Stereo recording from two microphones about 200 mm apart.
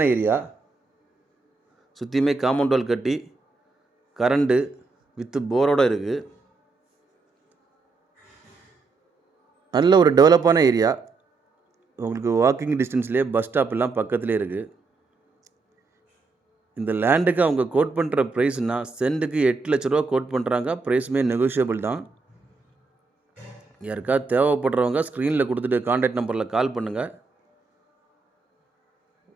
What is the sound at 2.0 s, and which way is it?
A man's voice, centre (ahead or behind).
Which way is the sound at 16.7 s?
10° right (ahead or behind).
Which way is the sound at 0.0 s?
10° right (ahead or behind).